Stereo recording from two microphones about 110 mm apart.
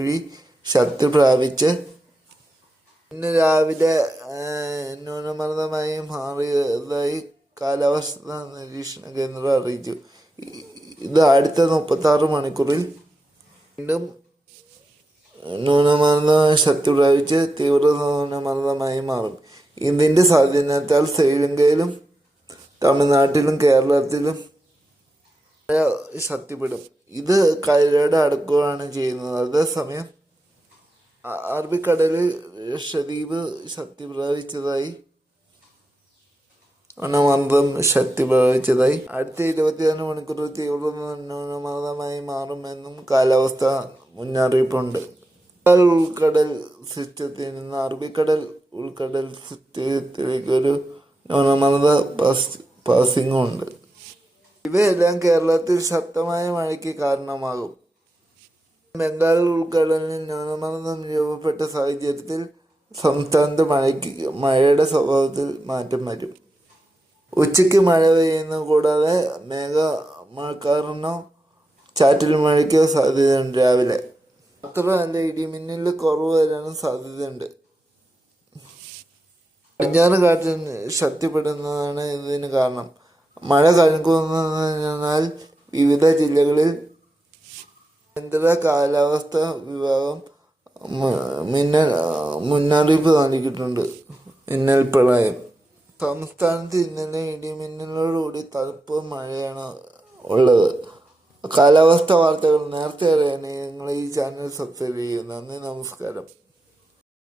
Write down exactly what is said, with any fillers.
ശക്തി പ്രാപിച്ച് ഇന്ന് രാവിലെ ന്യൂനമർദ്ദമായി മാറിയതായി കാലാവസ്ഥാ നിരീക്ഷണ കേന്ദ്രം അറിയിച്ചു. ഇത് അടുത്ത മുപ്പത്തി ആറ് മണിക്കൂറിൽ വീണ്ടും ന്യൂനമർദ്ദം ശക്തി പ്രാപിച്ച് തീവ്ര ന്യൂനമർദ്ദമായി മാറും. ഇതിൻ്റെ സ്വാധീനത്താൽ ശ്രീലങ്കയിലും തമിഴ്നാട്ടിലും കേരളത്തിലും ശക്തിപ്പെടും. ഇത് കരയോട് അടുക്കുകയാണ് ചെയ്യുന്നത്. അതേസമയം അറബിക്കടലിൽ ലക്ഷദ്വീപ് ശക്തി പ്രാപിച്ചതായി ന്യൂനമർദ്ദം ശക്തി പ്രാപിച്ചതായി അടുത്ത ഇരുപത്തിനാല് മണിക്കൂർ തീവ്ര ന്യൂനമർദ്ദമായി മാറുമെന്നും കാലാവസ്ഥ മുന്നറിയിപ്പുണ്ട്. ഉൾക്കടൽ സിസ്റ്റത്തിൽ നിന്ന് അറബിക്കടൽ ഉൾക്കടൽ സിസ്റ്റത്തിലേക്ക് ഒരു ന്യൂനമർദ്ദ പാസിംഗും ഉണ്ട്. ഇവയെല്ലാം കേരളത്തിൽ ശക്തമായ മഴയ്ക്ക് കാരണമാകും. ബംഗാൾ ഉൾക്കടലിൽ ന്യൂനമർദ്ദം രൂപപ്പെട്ട സാഹചര്യത്തിൽ സംസ്ഥാനത്ത് മഴയ്ക്ക് മഴയുടെ സ്വഭാവത്തിൽ മാറ്റം വരും. ഉച്ചയ്ക്ക് മഴ പെയ്യുന്നു, കൂടാതെ മേഘ മഴക്കാറിനോ ചാറ്റൽ മഴയ്ക്കോ സാധ്യതയുണ്ട്. രാവിലെ മാത്രമല്ല ഇടിമിന്നലിൽ കുറവ് വരാനും സാധ്യതയുണ്ട്. പടിഞ്ഞാറ് കാറ്റ് ശക്തിപ്പെടുന്നതാണ് ഇതിന് കാരണം. മഴ കനക്കുന്നതിനാൽ വിവിധ ജില്ലകളിൽ കേന്ദ്ര കാലാവസ്ഥാ വിഭാഗം മിന്നൽ മുന്നറിയിപ്പ് നൽകിയിട്ടുണ്ട്. മിന്നൽ പ്രളയം. സംസ്ഥാനത്ത് ഇന്നലെ ഇടിമിന്നലോടുകൂടി തണുപ്പ് മഴയാണ് ഉള്ളത്. കാലാവസ്ഥ വാർത്തകൾ നേരത്തെ അറിയാൻ നിങ്ങൾ ഈ ചാനൽ സബ്സ്ക്രൈബ് ചെയ്യുക. നന്ദി, നമസ്കാരം.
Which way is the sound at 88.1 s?
20° right (ahead or behind).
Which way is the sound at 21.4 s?
30° right (ahead or behind).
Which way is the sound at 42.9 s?
35° right (ahead or behind).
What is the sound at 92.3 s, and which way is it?
Speech, 50° right (ahead or behind).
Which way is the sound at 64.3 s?
50° right (ahead or behind).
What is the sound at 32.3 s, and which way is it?
Speech, 40° right (ahead or behind).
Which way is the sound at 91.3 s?
40° right (ahead or behind).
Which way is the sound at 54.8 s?
25° right (ahead or behind).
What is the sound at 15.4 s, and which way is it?
Speech, 50° right (ahead or behind).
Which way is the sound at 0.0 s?
35° right (ahead or behind).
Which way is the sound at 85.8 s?
35° right (ahead or behind).